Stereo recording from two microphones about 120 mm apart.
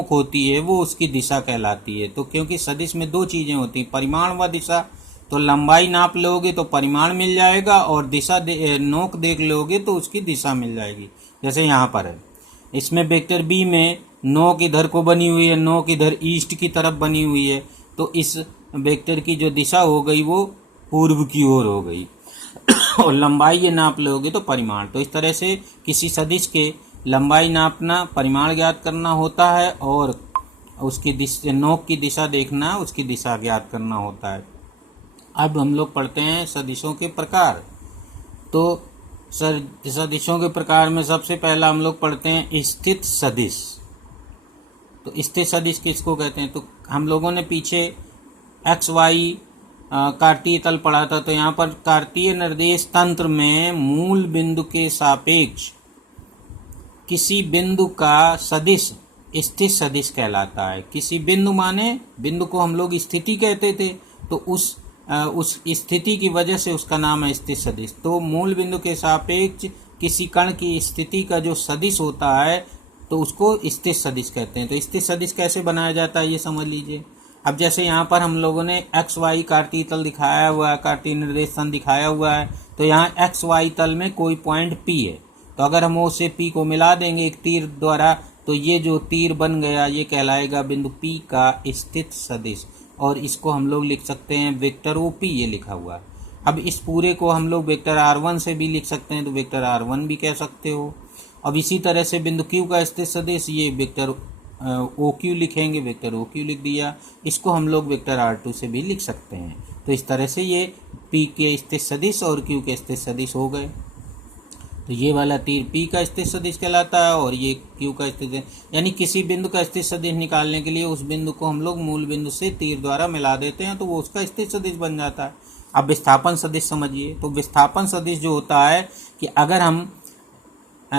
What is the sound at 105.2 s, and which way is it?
Speech, 30° right (ahead or behind).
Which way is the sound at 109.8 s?
30° right (ahead or behind).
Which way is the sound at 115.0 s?
30° right (ahead or behind).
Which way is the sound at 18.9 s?
30° right (ahead or behind).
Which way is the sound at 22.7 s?
35° right (ahead or behind).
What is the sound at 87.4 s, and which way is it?
Speech, 25° right (ahead or behind).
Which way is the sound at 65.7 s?
35° right (ahead or behind).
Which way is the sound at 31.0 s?
30° right (ahead or behind).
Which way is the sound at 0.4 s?
30° right (ahead or behind).